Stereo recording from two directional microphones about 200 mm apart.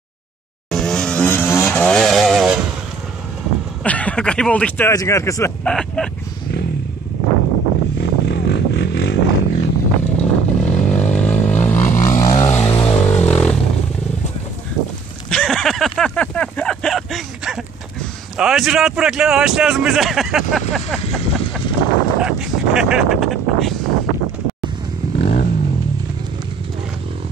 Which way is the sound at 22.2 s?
5° right (ahead or behind).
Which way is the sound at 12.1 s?
35° left (ahead or behind).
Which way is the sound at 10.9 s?
5° left (ahead or behind).